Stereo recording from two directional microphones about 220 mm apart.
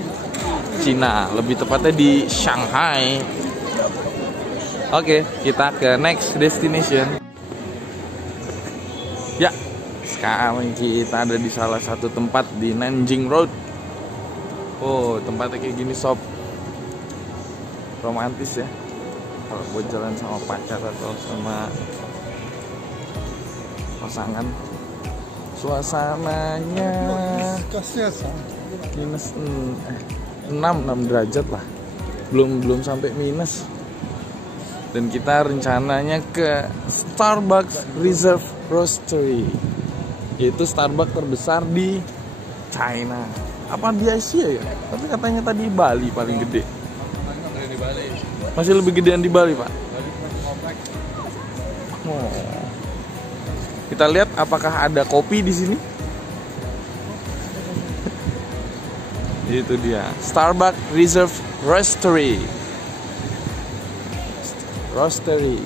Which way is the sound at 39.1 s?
30° left (ahead or behind).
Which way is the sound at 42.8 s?
10° right (ahead or behind).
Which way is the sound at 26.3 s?
5° left (ahead or behind).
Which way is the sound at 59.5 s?
Centre (ahead or behind).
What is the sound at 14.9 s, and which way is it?
Speech, centre (ahead or behind).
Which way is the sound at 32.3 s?
30° left (ahead or behind).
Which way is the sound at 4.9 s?
5° right (ahead or behind).